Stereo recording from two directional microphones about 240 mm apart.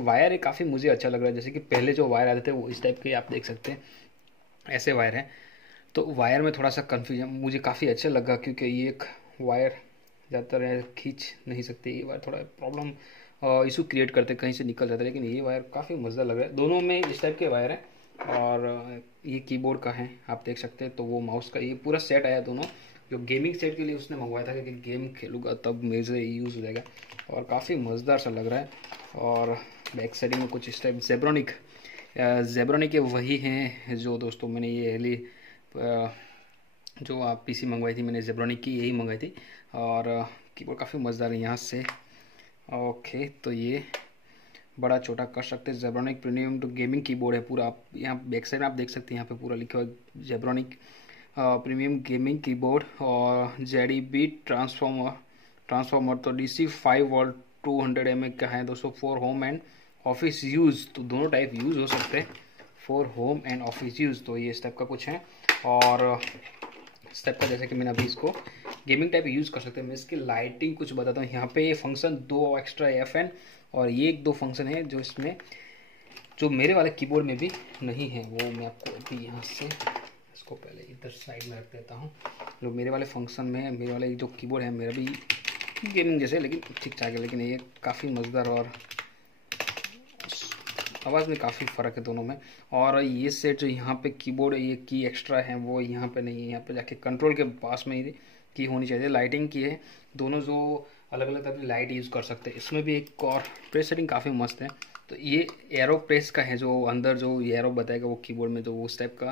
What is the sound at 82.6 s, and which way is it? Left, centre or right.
Speech, left.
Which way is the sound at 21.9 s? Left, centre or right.
Left.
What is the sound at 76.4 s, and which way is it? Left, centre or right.
Speech, left.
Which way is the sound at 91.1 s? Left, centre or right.
Left.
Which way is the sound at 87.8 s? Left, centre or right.
Left.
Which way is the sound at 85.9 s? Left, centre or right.
Left.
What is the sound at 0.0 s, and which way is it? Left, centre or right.
Speech, left.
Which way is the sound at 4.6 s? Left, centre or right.
Left.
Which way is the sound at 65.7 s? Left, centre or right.
Left.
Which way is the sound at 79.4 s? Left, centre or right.
Centre.